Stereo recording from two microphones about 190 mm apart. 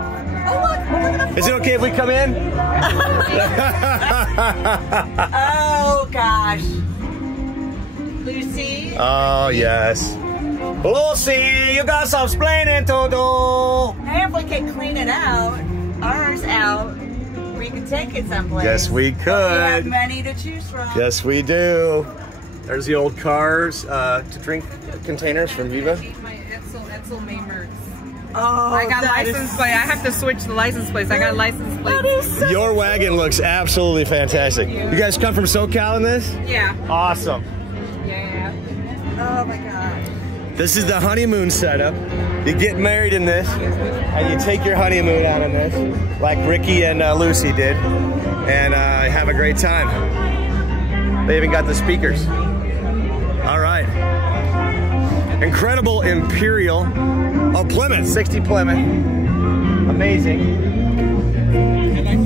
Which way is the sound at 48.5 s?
60° right (ahead or behind).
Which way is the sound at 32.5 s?
40° right (ahead or behind).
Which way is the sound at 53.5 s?
75° right (ahead or behind).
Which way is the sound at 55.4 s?
65° right (ahead or behind).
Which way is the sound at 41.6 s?
55° right (ahead or behind).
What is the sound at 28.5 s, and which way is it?
Speech, 20° right (ahead or behind).